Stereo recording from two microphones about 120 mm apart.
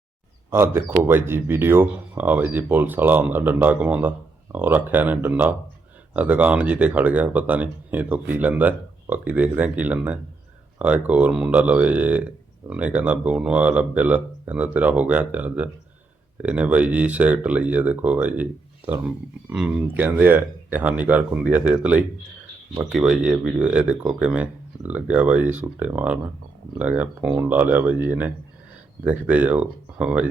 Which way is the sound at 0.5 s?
20° right (ahead or behind).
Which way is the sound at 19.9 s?
15° right (ahead or behind).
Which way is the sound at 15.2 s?
10° right (ahead or behind).